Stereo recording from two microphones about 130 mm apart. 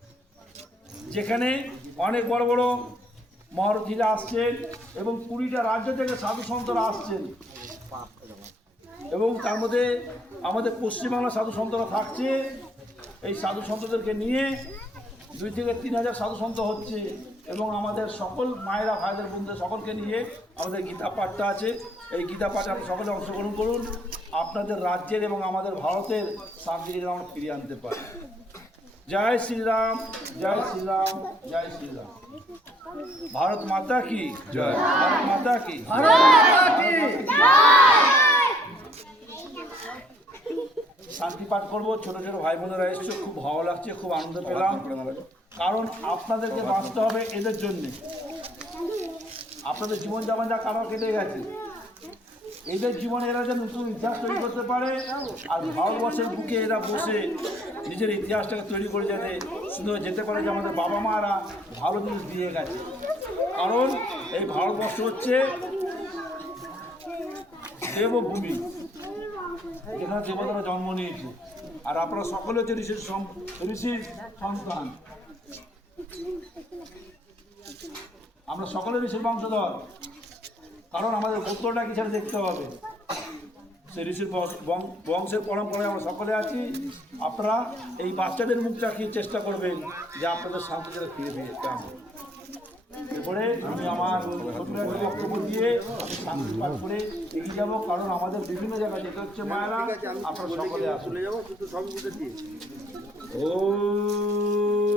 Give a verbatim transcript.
যেখানে অনেক বড় বড় মহারথীরা আসছেন এবং কুড়িটা রাজ্য থেকে সাধু সন্তরা আসছেন এবং তার মধ্যে আমাদের পশ্চিমবাংলার সাধু সন্তরা থাকছে। এই সাধু সন্তদেরকে নিয়ে দুই থেকে তিন হাজার সাধু সন্ত হচ্ছে এবং আমাদের সকল মায়েরা ভাইদের বোনদের সকলকে নিয়ে আমাদের গীতা পাঠটা আছে। এই গীতা পাঠে আপনি সকলে অংশগ্রহণ করুন, আপনাদের রাজ্যের এবং আমাদের ভারতের শান্তিকে যেন আমরা ফিরিয়ে আনতে পারি। জয় শ্রীরাম, জয় শ্রীরাম, জয় শ্রীরাম। ভারত মাতা কি জয়, ভারত মাতা কি শান্তি পাঠ করবো। ছোট ছোট ভাই বোনেরা এসছে, খুব ভালো লাগছে, খুব আনন্দ পেলাম। কারণ আপনাদেরকে বাঁচতে হবে এদের জন্যে। আপনাদের জীবনযাপন যা কারো কেটে গেছে, এদের জীবনে এরা যেন নতুন ইতিহাস তৈরি করতে পারে আর ভারতবর্ষের বুকে এরা বসে নিজের ইতিহাসটাকে তৈরি করে যাতে সুন্দর যেতে পারে যে আমাদের বাবা মারা ভালো জিনিস দিয়ে গেছে। কারণ এই ভারতবর্ষ হচ্ছে দেবভূমি, যেখানে দেবতারা জন্ম নিয়েছে, আর আপনারা সকলে হচ্ছে ঋষির ঋষির সন্তান। আমরা সকলে ঋষির বংশধর, কারণ আমাদের গোত্রটা কি সেটা দেখতে হবে। সেই ঋষির বংশের পরম্পরায় আমরা সকলে আছি। আপনারা এই বাচ্চাদের মুখ রাখিয়ে চেষ্টা করবেন যে আপনাদের শান্তিটা ফিরে ফিরে আসতে হবে। এরপরে আমি আমার বক্তব্য দিয়ে শান্তি পাঠ করে এগিয়ে যাবো, কারণ আমাদের বিভিন্ন জায়গায় যেতে হচ্ছে মায়েরা, আপনারা সকলে আসলে যাবো শুধু সব দিয়ে। ও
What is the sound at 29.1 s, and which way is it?
A man's voice, 10° left (ahead or behind).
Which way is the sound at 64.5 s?
15° left (ahead or behind).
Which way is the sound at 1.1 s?
5° left (ahead or behind).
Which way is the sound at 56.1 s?
15° left (ahead or behind).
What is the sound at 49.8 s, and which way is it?
Speech, 70° right (ahead or behind).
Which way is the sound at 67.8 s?
20° left (ahead or behind).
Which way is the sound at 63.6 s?
10° left (ahead or behind).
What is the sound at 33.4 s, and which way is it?
A man's voice, 10° left (ahead or behind).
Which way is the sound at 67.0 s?
10° right (ahead or behind).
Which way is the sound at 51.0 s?
15° left (ahead or behind).